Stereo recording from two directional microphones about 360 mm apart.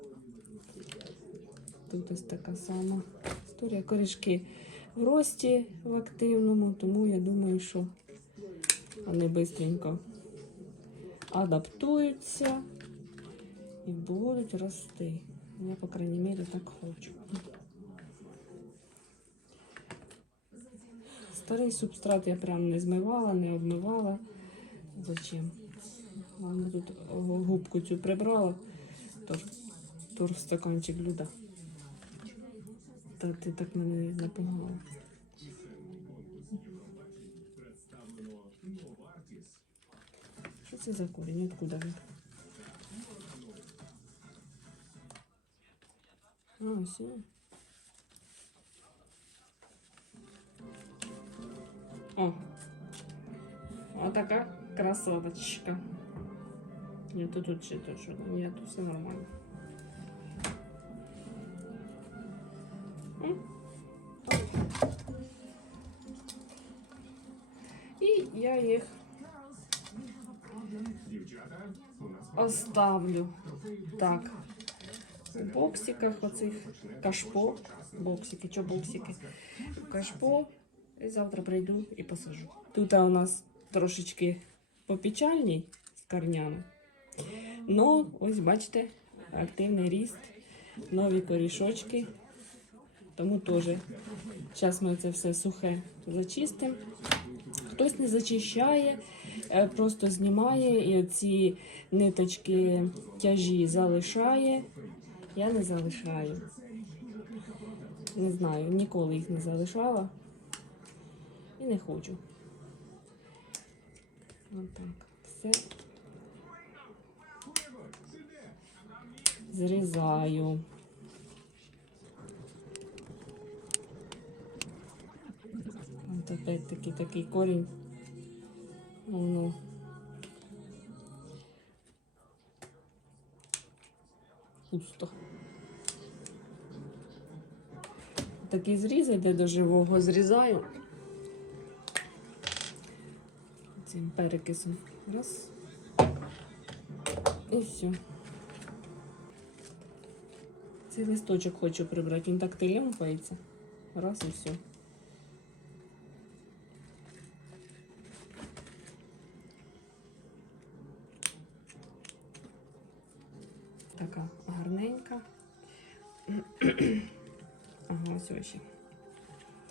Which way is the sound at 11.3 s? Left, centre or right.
Centre.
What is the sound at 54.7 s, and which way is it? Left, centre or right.
A woman's voice, left.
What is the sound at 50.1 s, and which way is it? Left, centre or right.
Music, centre.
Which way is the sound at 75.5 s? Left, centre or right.
Centre.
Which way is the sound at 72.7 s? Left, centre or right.
Centre.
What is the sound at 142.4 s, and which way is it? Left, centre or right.
Coin, centre.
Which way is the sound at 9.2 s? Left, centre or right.
Centre.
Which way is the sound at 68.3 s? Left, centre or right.
Left.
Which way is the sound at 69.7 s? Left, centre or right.
Centre.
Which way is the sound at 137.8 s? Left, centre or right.
Centre.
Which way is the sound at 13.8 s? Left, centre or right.
Centre.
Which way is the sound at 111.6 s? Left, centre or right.
Centre.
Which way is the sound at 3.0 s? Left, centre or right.
Centre.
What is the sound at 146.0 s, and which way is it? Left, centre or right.
Computer keyboard, centre.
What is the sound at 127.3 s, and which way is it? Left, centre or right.
Speech, centre.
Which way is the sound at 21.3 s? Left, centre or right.
Centre.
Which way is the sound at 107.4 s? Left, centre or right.
Centre.